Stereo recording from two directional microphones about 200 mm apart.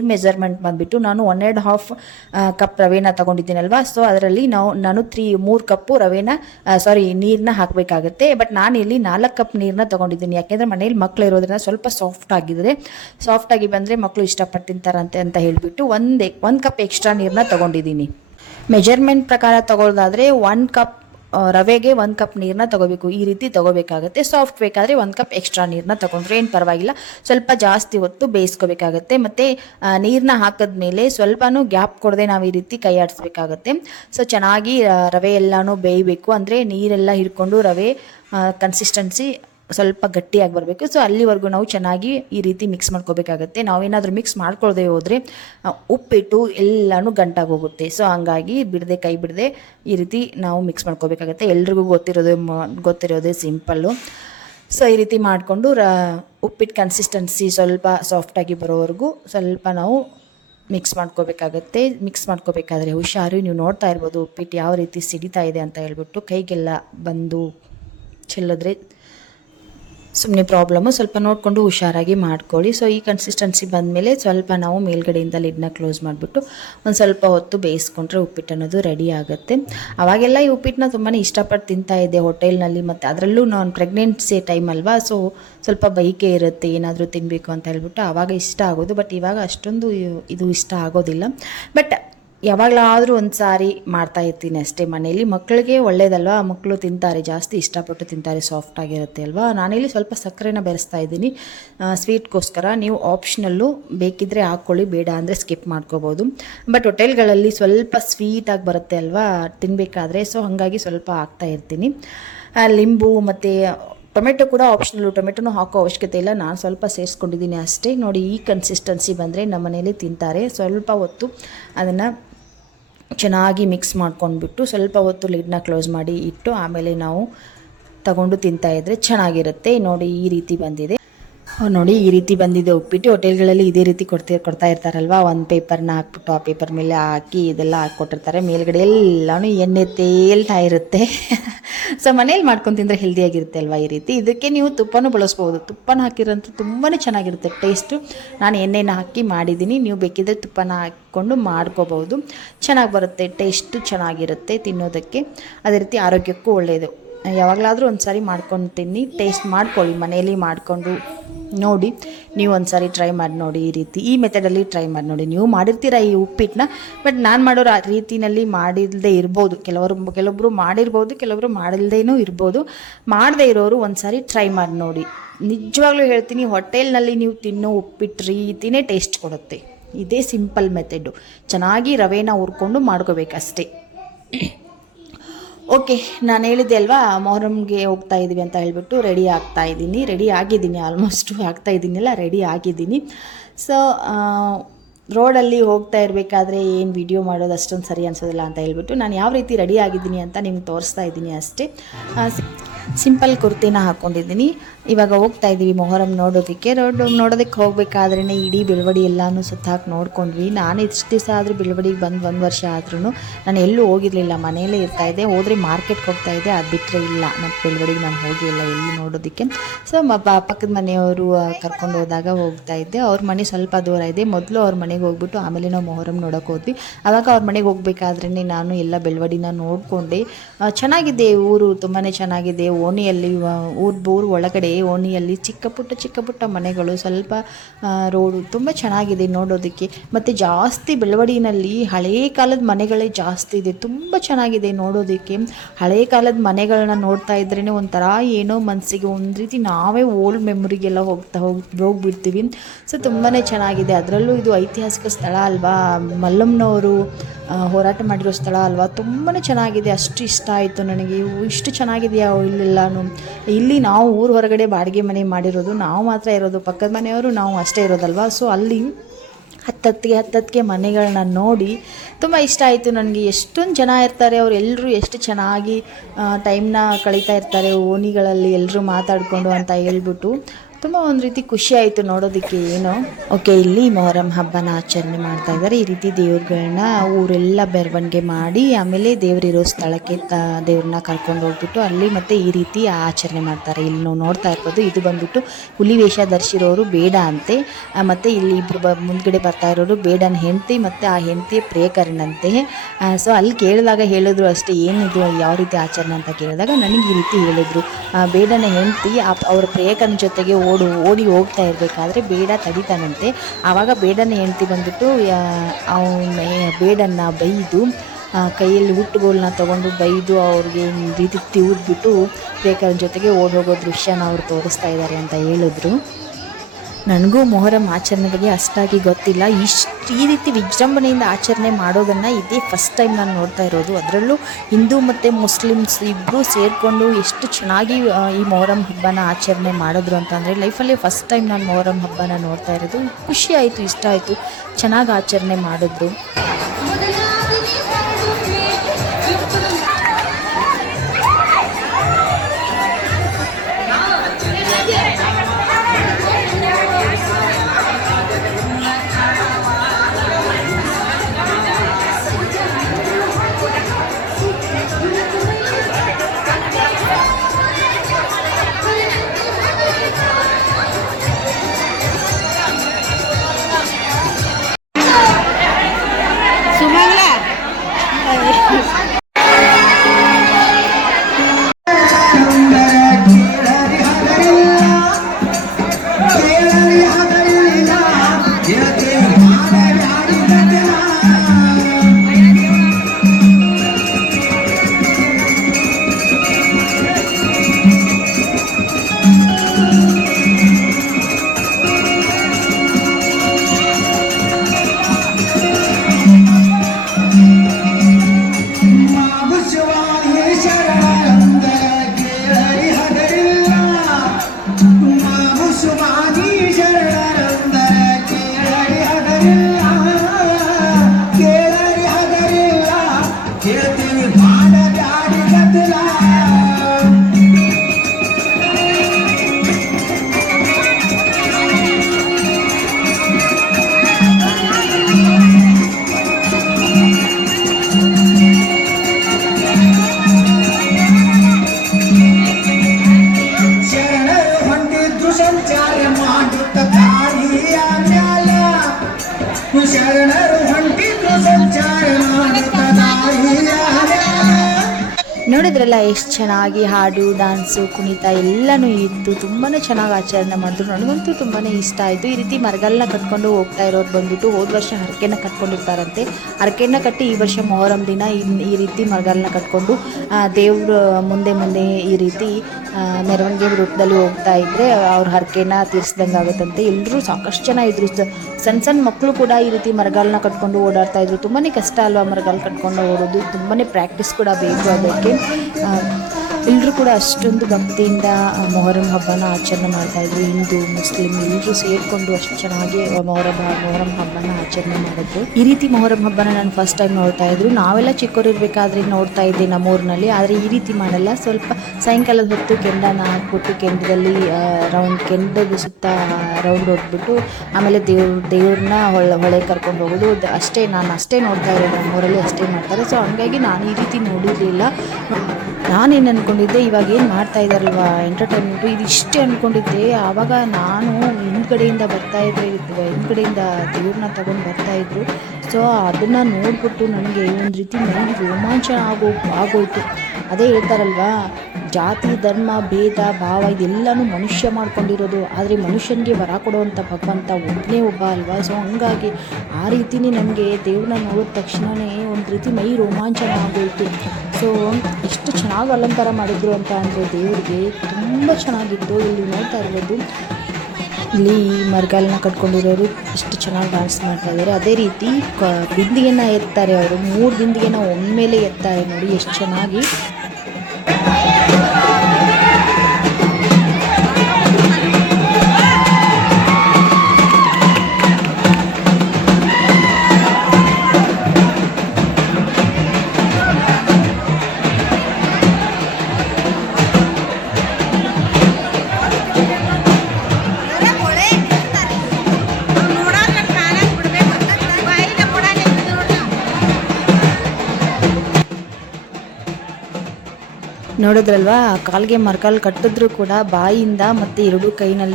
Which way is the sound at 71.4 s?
45° right (ahead or behind).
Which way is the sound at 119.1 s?
40° right (ahead or behind).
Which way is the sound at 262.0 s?
40° right (ahead or behind).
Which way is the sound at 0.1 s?
40° right (ahead or behind).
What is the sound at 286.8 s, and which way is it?
A woman's voice, 40° right (ahead or behind).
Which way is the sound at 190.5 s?
35° right (ahead or behind).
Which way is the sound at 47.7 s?
45° right (ahead or behind).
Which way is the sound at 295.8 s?
40° right (ahead or behind).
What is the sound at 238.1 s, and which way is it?
Speech, 35° right (ahead or behind).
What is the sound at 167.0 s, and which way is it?
A woman's voice, 40° right (ahead or behind).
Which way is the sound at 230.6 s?
40° right (ahead or behind).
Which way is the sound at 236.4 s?
40° right (ahead or behind).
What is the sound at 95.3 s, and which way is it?
Speech, 40° right (ahead or behind).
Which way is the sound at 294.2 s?
40° right (ahead or behind).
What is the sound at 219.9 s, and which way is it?
Speech, 40° right (ahead or behind).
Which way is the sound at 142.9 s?
40° right (ahead or behind).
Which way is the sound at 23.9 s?
45° right (ahead or behind).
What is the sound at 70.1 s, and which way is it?
A woman's voice, 50° right (ahead or behind).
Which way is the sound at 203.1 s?
55° right (ahead or behind).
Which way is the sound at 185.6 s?
40° right (ahead or behind).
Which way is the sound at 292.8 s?
45° right (ahead or behind).